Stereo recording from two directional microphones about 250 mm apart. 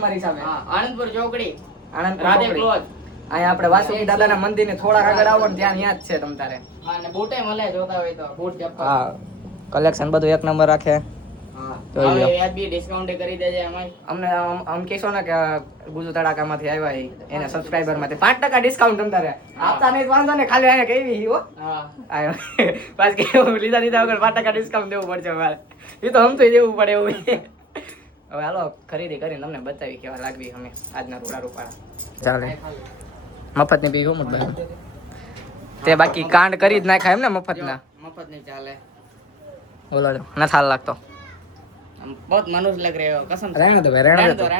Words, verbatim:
મારી સામે હા આનંદપુર ચોકડી આનંદપુર રાધે ક્લોથ અહીંયા આપણે વાસુકી દાદાના મંદિરની થોડા આગળ આવો ને ત્યાં ન્યા જ છે તમ તારે હા ને બૂટે મળે જોતા હોય તો બૂટ ચપ્પલ હા કલેક્શન બધું એક નંબર રાખે હા તો વ્યાજબી ડિસ્કાઉન્ટ કરી દેજે અમાય અમને આમ કેશો ને કે ગુજુ તડાકામાંથી આવ્યા એને સબસ્ક્રાઇબર માંથી પાંચ ટકા ડિસ્કાઉન્ટ તમ તારે આપતા નહીં વાંધો ને ખાલી આયા કેવી હો હા આયો પાછ કે લીધા લીધા વગર પાંચ ટકા ડિસ્કાઉન્ટ દેવું પડશે મારે એ તો હમ તો દેવું પડે એવું હવે હાલો ખરીદી કરીને તમને બતાવી કેવા લાગવી અમે આજના રોડા રૂપાળા ચાલે મફત ની બી ગમત ભાઈ તે બાકી કાંડ કરી જ નાખાય એમ ને મફત ના મફત નહીં ચાલે બોલો ના થાલ લાગતો बहुत मनुष्य लग रहे हो कसम रहने दो रहने दो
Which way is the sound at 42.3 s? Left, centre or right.
Right.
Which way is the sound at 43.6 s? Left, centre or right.
Centre.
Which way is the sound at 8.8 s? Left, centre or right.
Centre.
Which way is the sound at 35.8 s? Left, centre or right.
Centre.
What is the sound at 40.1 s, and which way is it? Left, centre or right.
Speech, centre.